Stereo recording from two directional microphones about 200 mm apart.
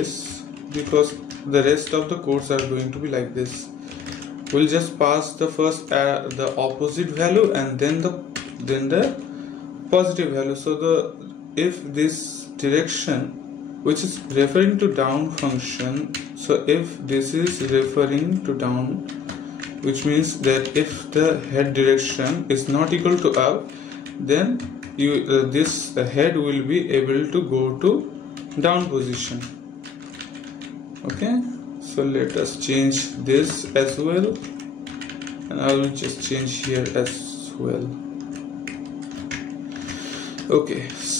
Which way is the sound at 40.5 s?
40° right (ahead or behind).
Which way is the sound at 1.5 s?
40° right (ahead or behind).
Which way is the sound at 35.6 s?
35° right (ahead or behind).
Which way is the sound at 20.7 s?
40° right (ahead or behind).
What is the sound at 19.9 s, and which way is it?
Speech, 35° right (ahead or behind).